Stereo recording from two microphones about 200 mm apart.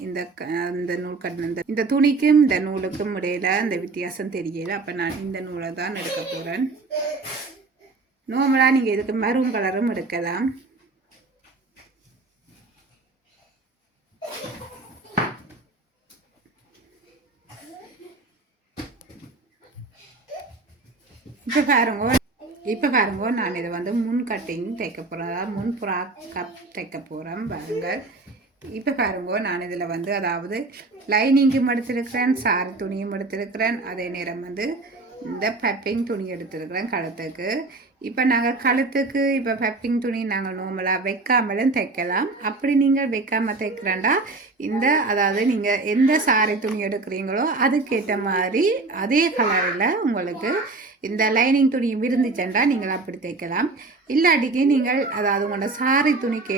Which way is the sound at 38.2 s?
45° right (ahead or behind).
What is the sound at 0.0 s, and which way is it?
Speech, 50° right (ahead or behind).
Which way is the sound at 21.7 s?
45° right (ahead or behind).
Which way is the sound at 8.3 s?
55° right (ahead or behind).